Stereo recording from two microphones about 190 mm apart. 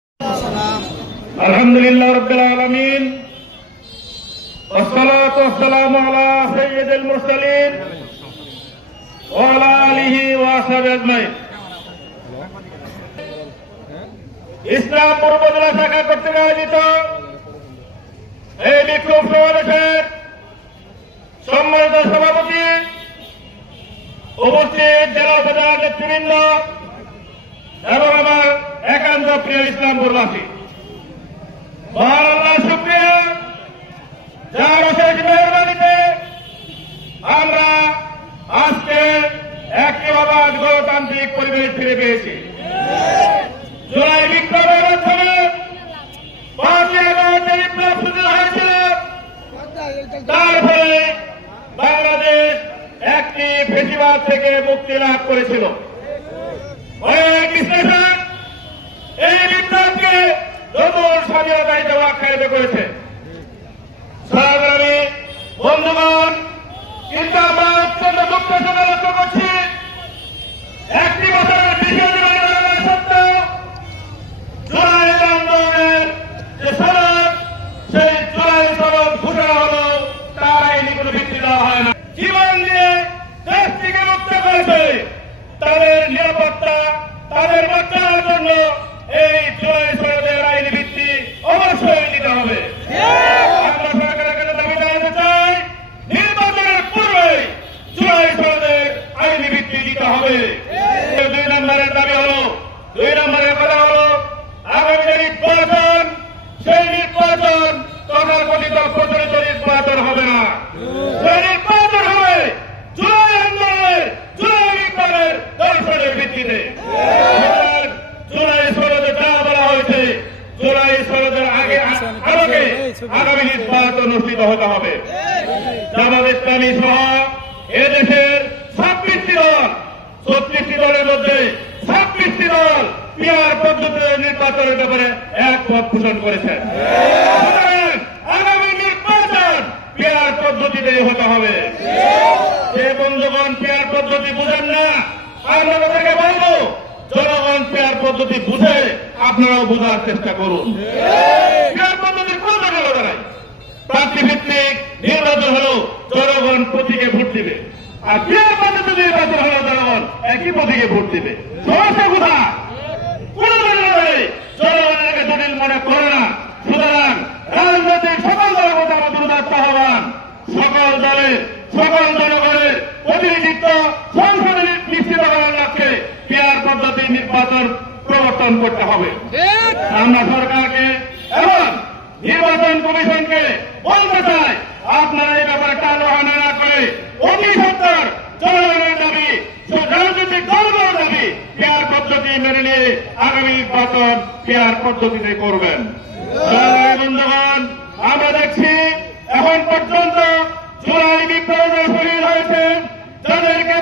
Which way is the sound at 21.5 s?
45° right (ahead or behind).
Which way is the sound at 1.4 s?
45° right (ahead or behind).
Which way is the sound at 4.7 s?
45° right (ahead or behind).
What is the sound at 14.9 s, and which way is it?
A man's voice, 45° right (ahead or behind).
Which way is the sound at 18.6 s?
45° right (ahead or behind).